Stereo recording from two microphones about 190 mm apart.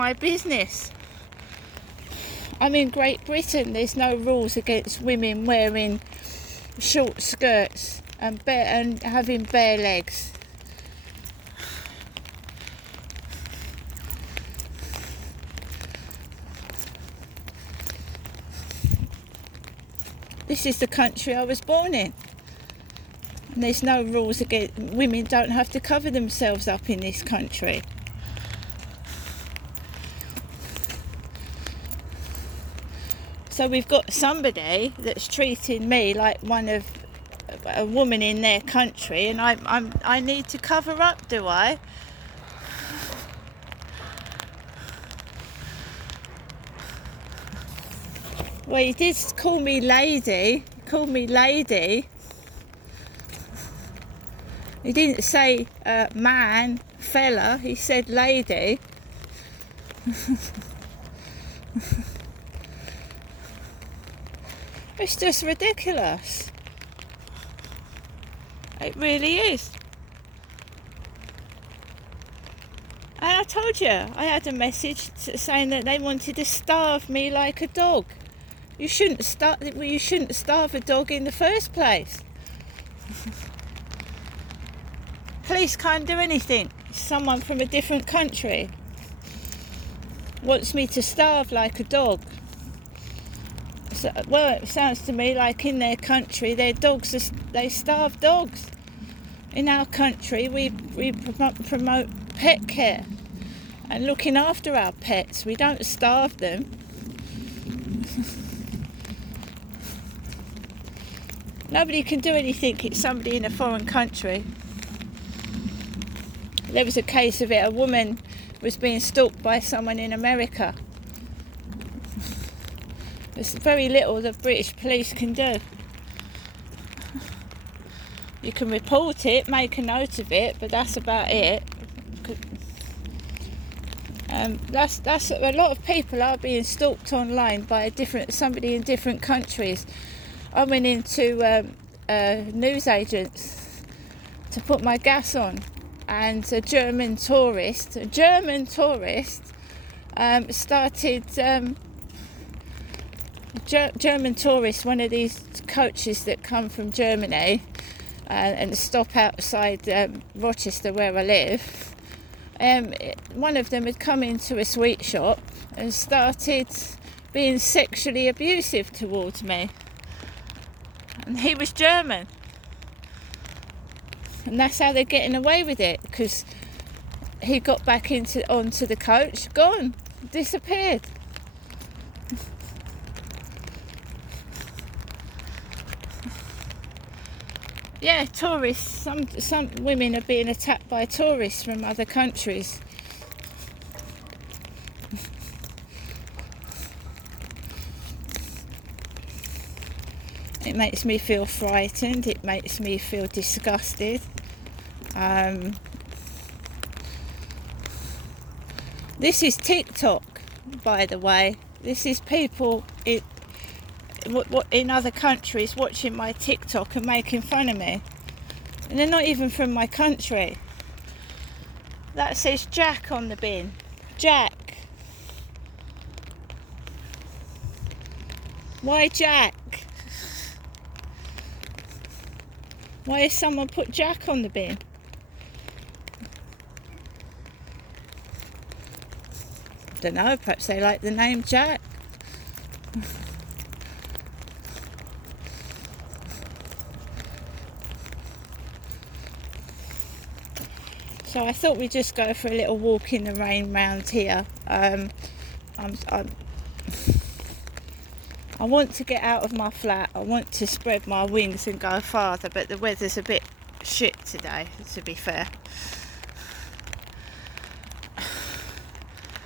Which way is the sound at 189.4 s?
50° left (ahead or behind).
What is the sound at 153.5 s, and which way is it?
Speech, 50° left (ahead or behind).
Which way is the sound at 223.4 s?
30° left (ahead or behind).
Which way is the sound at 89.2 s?
50° left (ahead or behind).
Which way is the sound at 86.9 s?
35° left (ahead or behind).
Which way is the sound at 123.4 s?
55° left (ahead or behind).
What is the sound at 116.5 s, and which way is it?
A woman's voice, 45° left (ahead or behind).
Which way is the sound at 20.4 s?
55° left (ahead or behind).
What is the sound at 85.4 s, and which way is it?
Speech, 15° left (ahead or behind).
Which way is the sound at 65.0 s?
50° left (ahead or behind).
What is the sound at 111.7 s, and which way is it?
Speech, 45° left (ahead or behind).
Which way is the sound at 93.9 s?
45° left (ahead or behind).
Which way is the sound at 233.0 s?
50° left (ahead or behind).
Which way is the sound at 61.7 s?
60° left (ahead or behind).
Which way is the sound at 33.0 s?
50° left (ahead or behind).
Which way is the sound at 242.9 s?
60° left (ahead or behind).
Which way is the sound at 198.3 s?
75° left (ahead or behind).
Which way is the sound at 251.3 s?
45° left (ahead or behind).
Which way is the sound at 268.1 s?
20° left (ahead or behind).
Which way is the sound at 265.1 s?
15° left (ahead or behind).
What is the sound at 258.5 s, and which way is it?
Speech, 50° left (ahead or behind).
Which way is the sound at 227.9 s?
55° left (ahead or behind).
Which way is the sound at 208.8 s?
55° left (ahead or behind).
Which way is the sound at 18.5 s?
60° left (ahead or behind).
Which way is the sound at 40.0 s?
15° right (ahead or behind).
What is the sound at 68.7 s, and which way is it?
Speech, 30° left (ahead or behind).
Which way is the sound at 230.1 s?
20° left (ahead or behind).